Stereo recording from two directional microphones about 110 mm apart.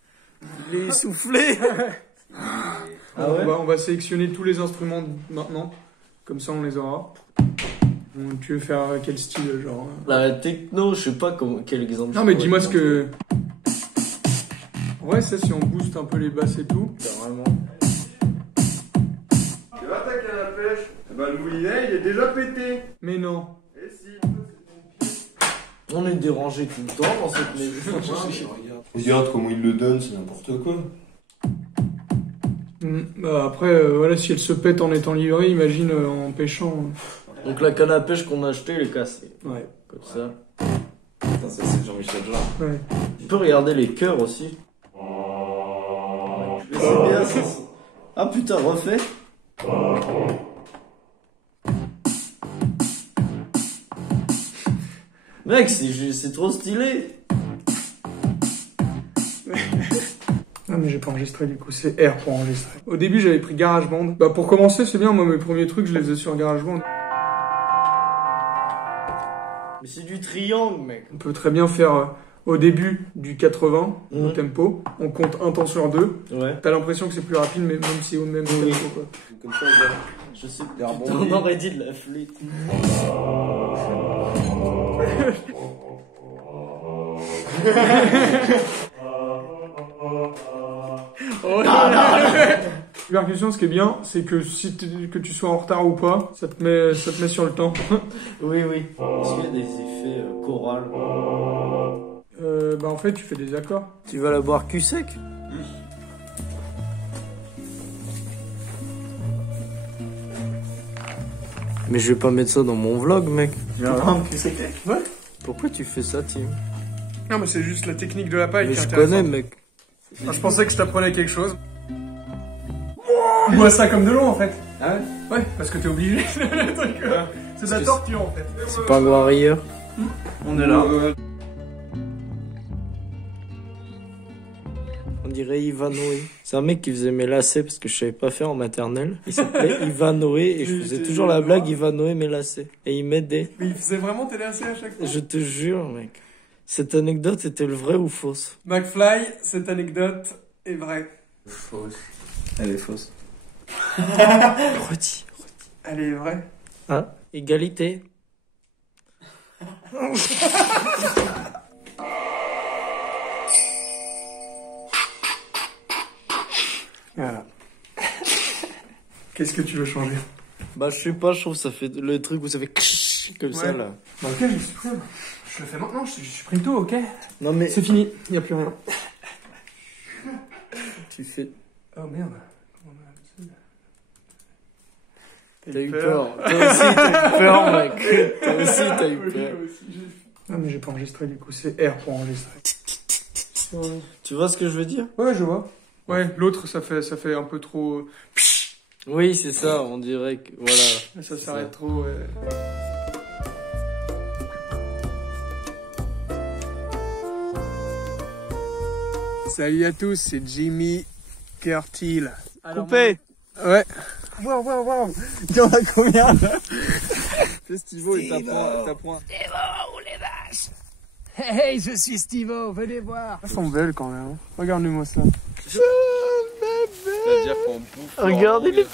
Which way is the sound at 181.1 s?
35° left (ahead or behind).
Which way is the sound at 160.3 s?
Centre (ahead or behind).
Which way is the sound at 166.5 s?
15° left (ahead or behind).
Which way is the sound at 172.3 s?
35° left (ahead or behind).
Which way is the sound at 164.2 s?
5° left (ahead or behind).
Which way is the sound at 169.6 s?
25° left (ahead or behind).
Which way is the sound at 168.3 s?
25° left (ahead or behind).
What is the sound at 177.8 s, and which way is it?
Speech, 60° right (ahead or behind).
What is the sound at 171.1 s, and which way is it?
Speech, centre (ahead or behind).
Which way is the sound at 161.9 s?
Centre (ahead or behind).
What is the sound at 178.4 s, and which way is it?
Speech, 45° right (ahead or behind).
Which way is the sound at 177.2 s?
25° left (ahead or behind).